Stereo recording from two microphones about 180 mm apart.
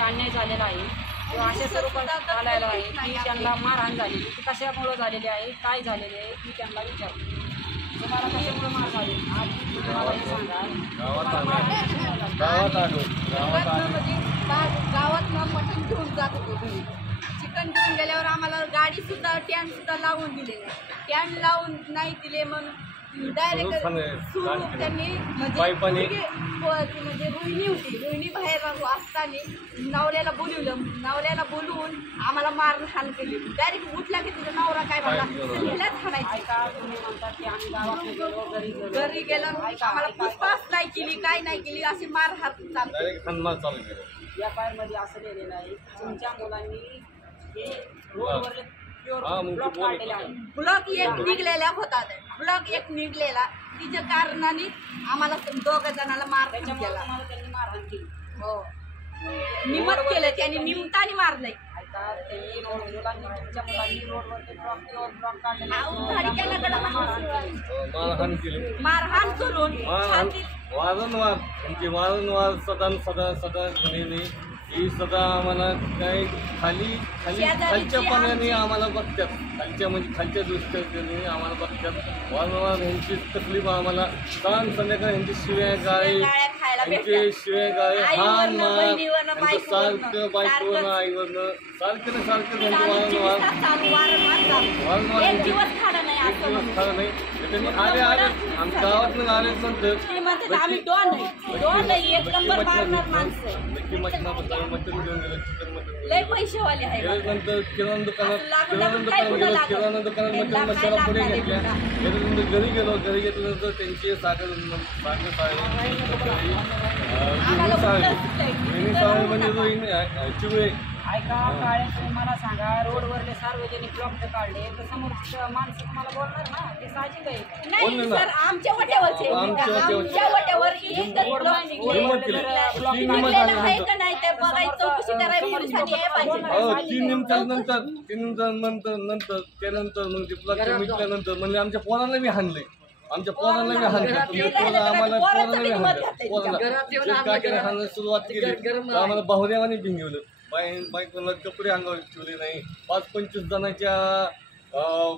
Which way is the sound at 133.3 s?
35° left (ahead or behind).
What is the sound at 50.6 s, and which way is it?
Speech, 15° left (ahead or behind).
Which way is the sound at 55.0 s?
15° left (ahead or behind).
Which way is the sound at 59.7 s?
20° left (ahead or behind).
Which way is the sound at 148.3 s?
80° left.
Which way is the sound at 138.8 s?
25° left (ahead or behind).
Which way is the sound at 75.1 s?
25° left (ahead or behind).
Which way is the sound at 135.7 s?
35° left (ahead or behind).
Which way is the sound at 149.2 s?
20° left (ahead or behind).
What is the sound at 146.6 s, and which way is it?
Speech, 75° left (ahead or behind).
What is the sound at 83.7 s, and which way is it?
A man's voice, 25° left (ahead or behind).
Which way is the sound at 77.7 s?
25° left (ahead or behind).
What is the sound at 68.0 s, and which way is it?
A man's voice, centre (ahead or behind).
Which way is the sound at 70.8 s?
15° left (ahead or behind).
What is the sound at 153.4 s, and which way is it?
A man's voice, 20° left (ahead or behind).